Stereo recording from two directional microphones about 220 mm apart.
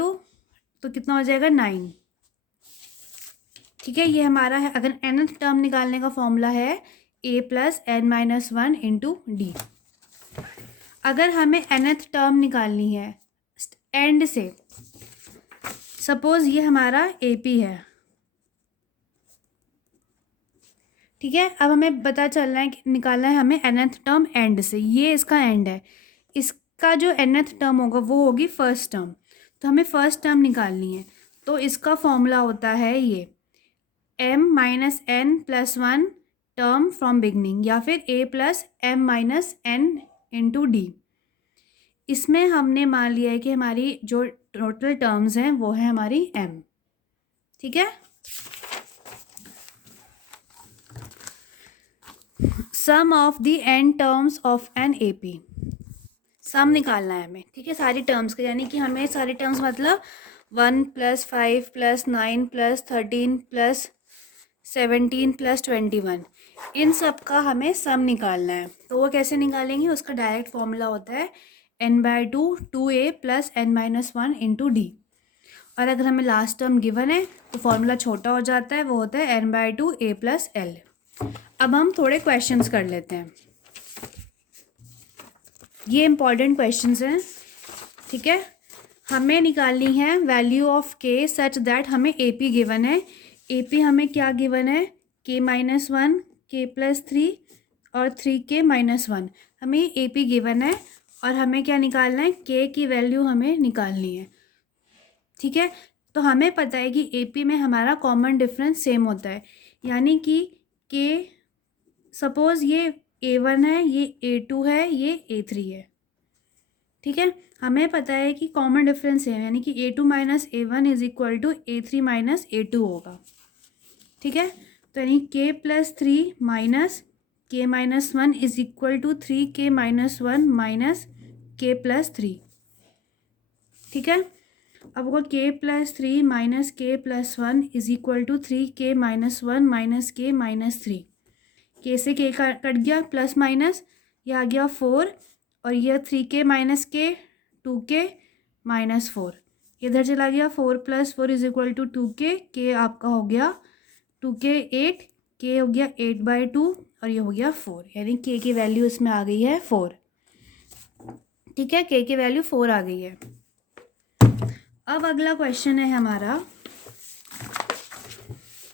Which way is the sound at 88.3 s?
40° left (ahead or behind).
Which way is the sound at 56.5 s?
45° left (ahead or behind).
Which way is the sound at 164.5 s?
50° left (ahead or behind).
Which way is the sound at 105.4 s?
45° left (ahead or behind).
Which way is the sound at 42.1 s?
45° left (ahead or behind).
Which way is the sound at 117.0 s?
45° left (ahead or behind).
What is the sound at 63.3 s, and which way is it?
A woman's voice, 35° left (ahead or behind).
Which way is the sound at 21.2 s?
35° left (ahead or behind).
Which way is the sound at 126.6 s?
55° left (ahead or behind).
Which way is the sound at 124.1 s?
45° left (ahead or behind).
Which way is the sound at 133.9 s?
45° left (ahead or behind).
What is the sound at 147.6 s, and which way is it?
Speech, 50° left (ahead or behind).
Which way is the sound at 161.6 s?
40° left (ahead or behind).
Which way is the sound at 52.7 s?
45° left (ahead or behind).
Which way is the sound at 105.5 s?
50° left (ahead or behind).